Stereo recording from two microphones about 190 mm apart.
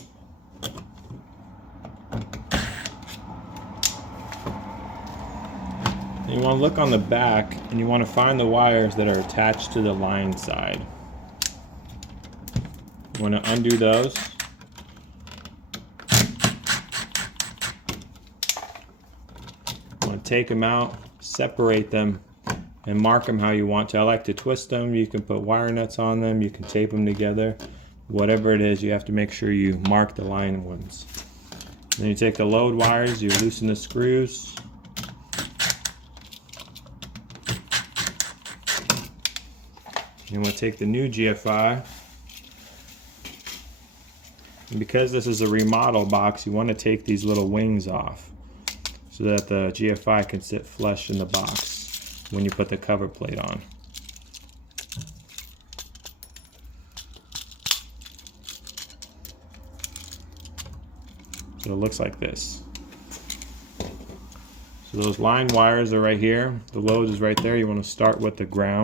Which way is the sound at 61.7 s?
45° right (ahead or behind).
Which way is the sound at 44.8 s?
50° right (ahead or behind).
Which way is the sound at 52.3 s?
45° right (ahead or behind).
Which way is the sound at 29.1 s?
55° right (ahead or behind).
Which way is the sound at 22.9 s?
45° right (ahead or behind).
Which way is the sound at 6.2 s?
40° right (ahead or behind).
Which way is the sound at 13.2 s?
35° right (ahead or behind).